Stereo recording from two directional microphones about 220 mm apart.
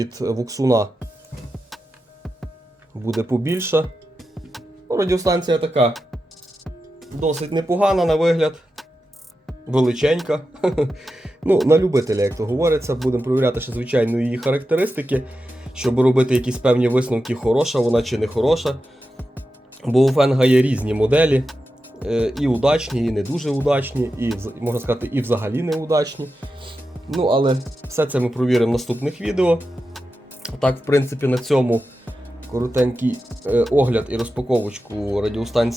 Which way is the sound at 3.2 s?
10° right (ahead or behind).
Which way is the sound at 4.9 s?
15° right (ahead or behind).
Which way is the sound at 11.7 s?
15° right (ahead or behind).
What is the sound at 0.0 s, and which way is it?
Speech, 15° right (ahead or behind).